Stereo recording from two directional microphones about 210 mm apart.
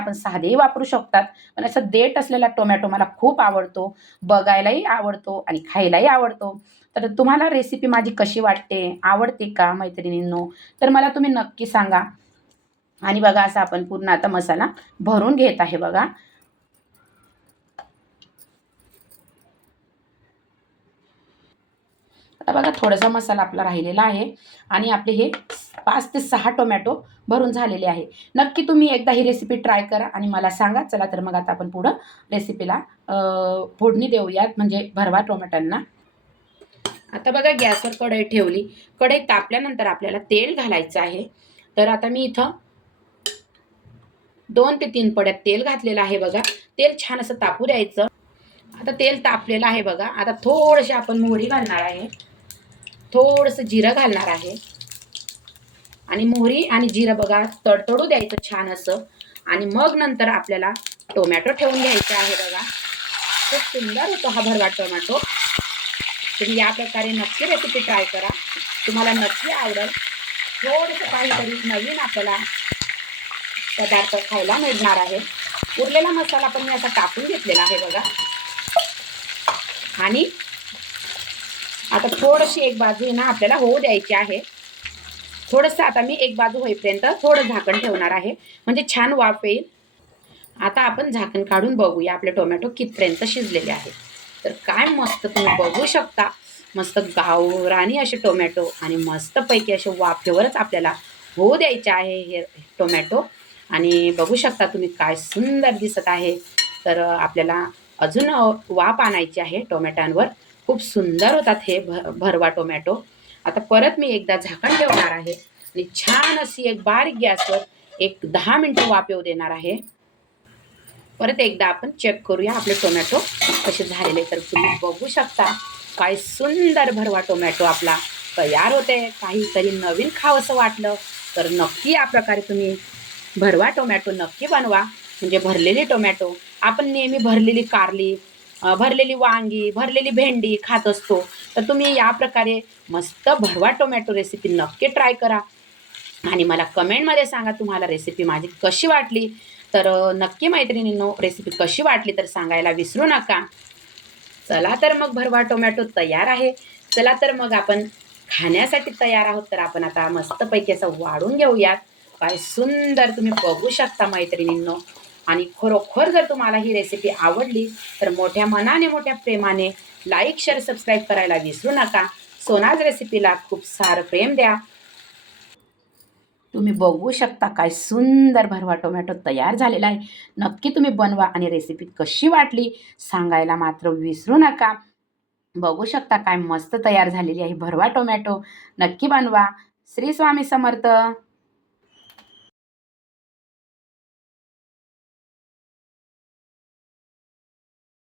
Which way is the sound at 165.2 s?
45° right (ahead or behind).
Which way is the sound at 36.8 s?
45° right (ahead or behind).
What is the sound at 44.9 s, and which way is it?
Speech, centre (ahead or behind).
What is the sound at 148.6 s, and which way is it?
Speech, 35° right (ahead or behind).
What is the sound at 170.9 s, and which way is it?
Speech, 40° right (ahead or behind).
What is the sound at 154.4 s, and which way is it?
Speech, 45° right (ahead or behind).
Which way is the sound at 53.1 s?
45° right (ahead or behind).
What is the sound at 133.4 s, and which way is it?
Frying, 45° right (ahead or behind).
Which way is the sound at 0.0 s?
15° right (ahead or behind).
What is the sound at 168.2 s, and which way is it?
Speech, 45° right (ahead or behind).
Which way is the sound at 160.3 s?
45° right (ahead or behind).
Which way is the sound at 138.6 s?
35° right (ahead or behind).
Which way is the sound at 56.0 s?
50° right (ahead or behind).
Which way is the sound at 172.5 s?
40° right (ahead or behind).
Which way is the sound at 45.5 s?
45° right (ahead or behind).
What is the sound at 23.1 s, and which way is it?
A woman's voice, 25° right (ahead or behind).